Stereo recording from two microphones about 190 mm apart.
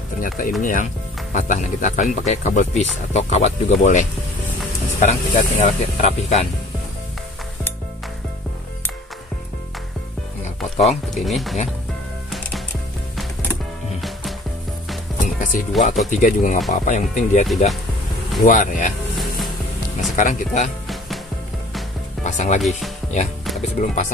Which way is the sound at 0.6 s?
45° left (ahead or behind).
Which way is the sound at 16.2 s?
40° left (ahead or behind).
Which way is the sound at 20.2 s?
40° left (ahead or behind).